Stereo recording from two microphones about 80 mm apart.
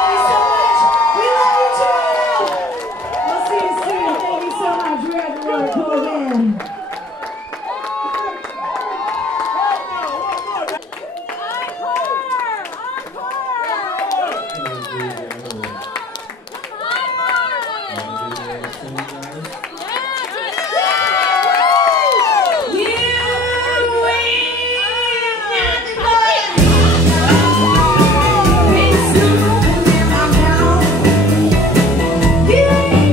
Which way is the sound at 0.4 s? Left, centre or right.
Left.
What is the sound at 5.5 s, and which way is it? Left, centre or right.
Run, centre.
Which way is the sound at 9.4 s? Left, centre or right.
Left.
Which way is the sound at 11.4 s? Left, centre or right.
Left.